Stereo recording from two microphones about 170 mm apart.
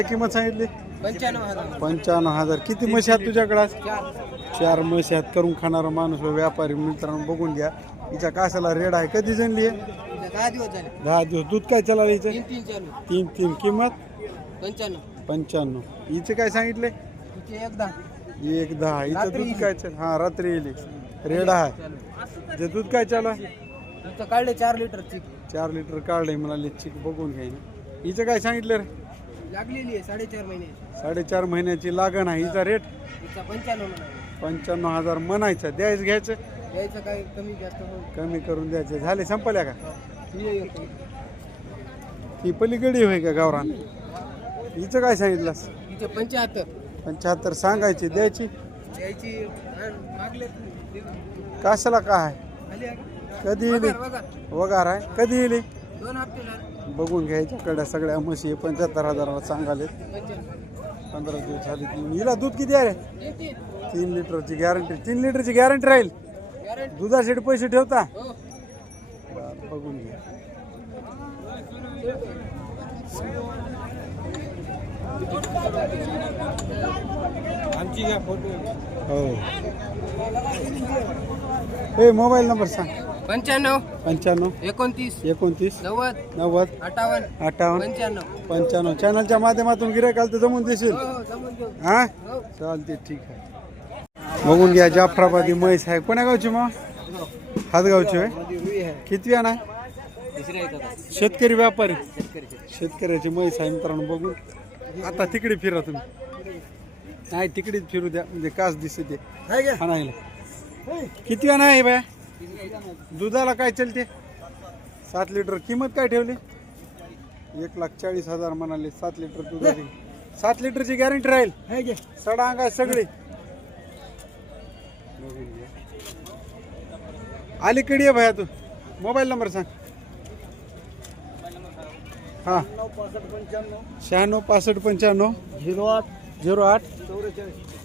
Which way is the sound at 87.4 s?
15° right (ahead or behind).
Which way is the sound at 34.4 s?
10° right (ahead or behind).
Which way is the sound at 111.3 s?
35° right (ahead or behind).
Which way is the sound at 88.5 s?
25° right (ahead or behind).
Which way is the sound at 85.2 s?
45° right (ahead or behind).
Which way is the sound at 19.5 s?
10° right (ahead or behind).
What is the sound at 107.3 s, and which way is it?
Speech, 25° right (ahead or behind).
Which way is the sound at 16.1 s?
25° right (ahead or behind).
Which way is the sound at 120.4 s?
10° right (ahead or behind).